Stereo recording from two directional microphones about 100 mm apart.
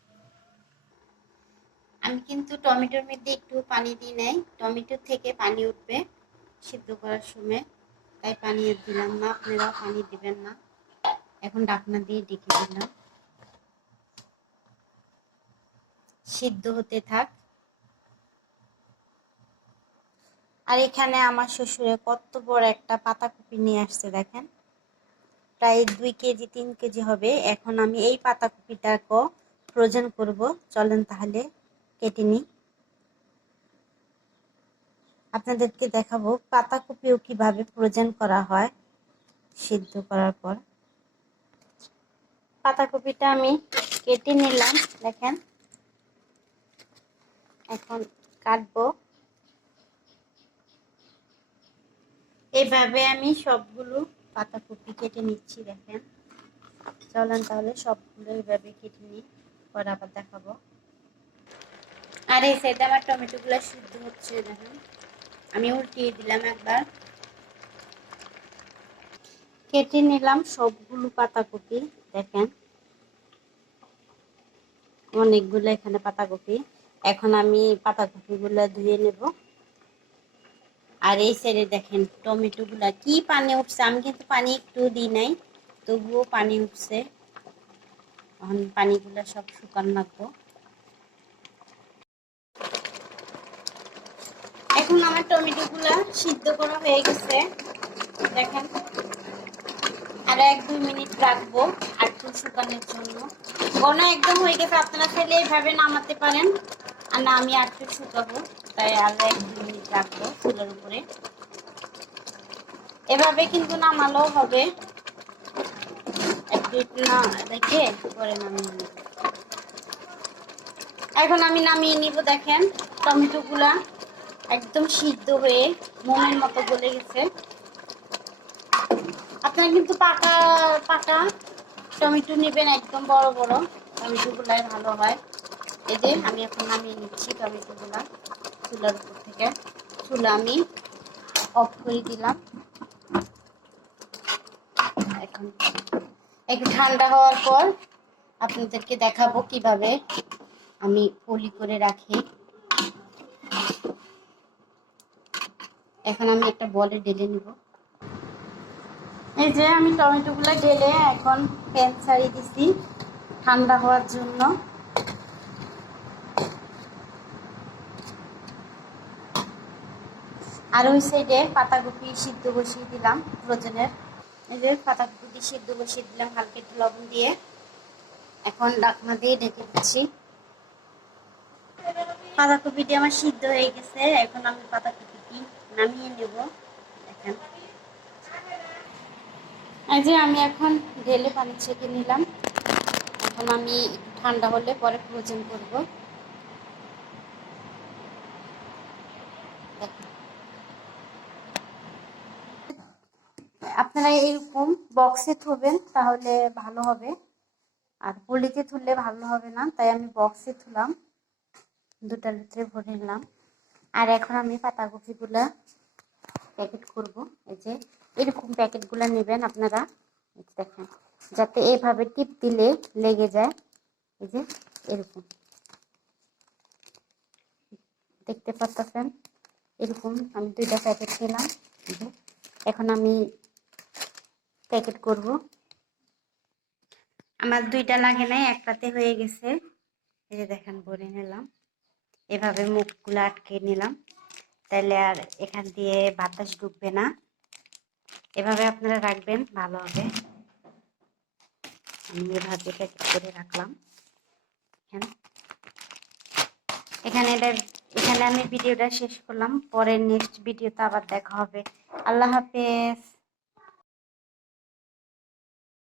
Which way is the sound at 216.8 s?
35° right (ahead or behind).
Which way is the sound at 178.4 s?
35° right (ahead or behind).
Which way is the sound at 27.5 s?
20° left (ahead or behind).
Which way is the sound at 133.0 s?
30° right (ahead or behind).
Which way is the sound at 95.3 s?
25° left (ahead or behind).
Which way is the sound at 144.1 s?
25° right (ahead or behind).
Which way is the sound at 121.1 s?
30° right (ahead or behind).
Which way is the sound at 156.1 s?
40° right (ahead or behind).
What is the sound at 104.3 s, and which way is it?
Speech, 35° right (ahead or behind).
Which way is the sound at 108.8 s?
30° right (ahead or behind).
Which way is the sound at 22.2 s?
40° right (ahead or behind).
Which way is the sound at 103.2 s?
35° right (ahead or behind).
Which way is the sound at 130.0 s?
35° right (ahead or behind).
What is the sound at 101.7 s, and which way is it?
Speech, 25° left (ahead or behind).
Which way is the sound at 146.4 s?
40° right (ahead or behind).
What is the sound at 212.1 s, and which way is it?
A woman's voice, 30° right (ahead or behind).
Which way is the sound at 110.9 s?
30° right (ahead or behind).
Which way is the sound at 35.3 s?
30° right (ahead or behind).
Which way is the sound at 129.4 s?
25° right (ahead or behind).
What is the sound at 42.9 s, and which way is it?
Speech, 30° right (ahead or behind).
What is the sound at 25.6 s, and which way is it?
A child's voice, 30° right (ahead or behind).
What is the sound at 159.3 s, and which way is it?
A woman's voice, 45° right (ahead or behind).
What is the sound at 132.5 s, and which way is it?
Speech, 40° right (ahead or behind).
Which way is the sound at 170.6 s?
40° right (ahead or behind).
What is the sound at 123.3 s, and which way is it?
A child's voice, 35° right (ahead or behind).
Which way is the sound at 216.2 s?
25° right (ahead or behind).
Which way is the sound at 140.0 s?
35° right (ahead or behind).